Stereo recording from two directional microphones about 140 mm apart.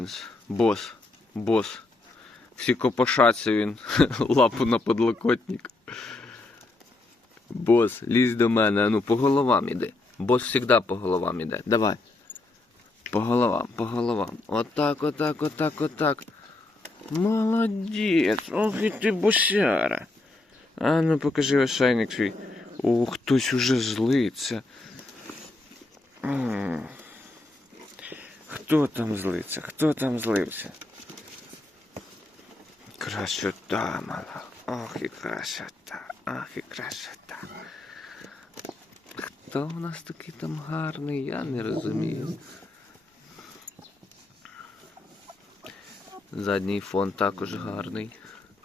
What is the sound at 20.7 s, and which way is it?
Speech, centre (ahead or behind).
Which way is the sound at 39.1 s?
10° left (ahead or behind).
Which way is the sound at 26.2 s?
5° right (ahead or behind).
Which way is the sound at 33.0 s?
Centre (ahead or behind).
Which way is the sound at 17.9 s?
5° left (ahead or behind).